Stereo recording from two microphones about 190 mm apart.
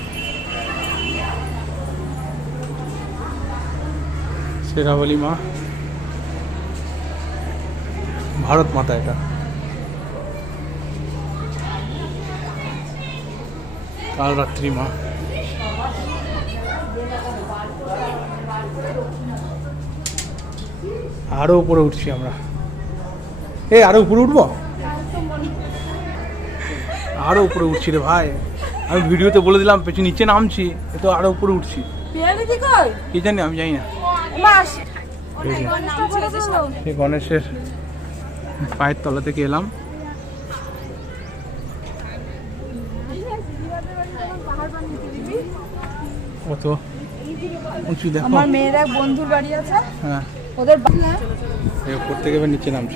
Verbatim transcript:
শেরাওয়ালি মা, ভারত মাতা এটা। কালরাত্রি মা, আরো উপরে উঠছি আমরা। এ আরো উপরে উঠবো, আরো উপরে উঠছি রে ভাই। আমি ভিডিওতে বলে দিলাম পেছনে নিচে নামছি, এ তো আরো উপরে উঠছি। কি জানি, আমি জানি না। গণেশের পায়ের তলা থেকে এলাম। কত উঁচু দেখো। আমার মেয়ের এক বন্ধুর বাড়ি আছে, হ্যাঁ ওদের উপর থেকে এবার নিচে নামছি।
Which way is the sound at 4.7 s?
20° right (ahead or behind).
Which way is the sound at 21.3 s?
5° right (ahead or behind).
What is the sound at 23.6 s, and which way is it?
Speech, 15° right (ahead or behind).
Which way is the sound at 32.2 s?
25° left (ahead or behind).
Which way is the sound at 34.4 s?
15° left (ahead or behind).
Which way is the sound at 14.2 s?
15° right (ahead or behind).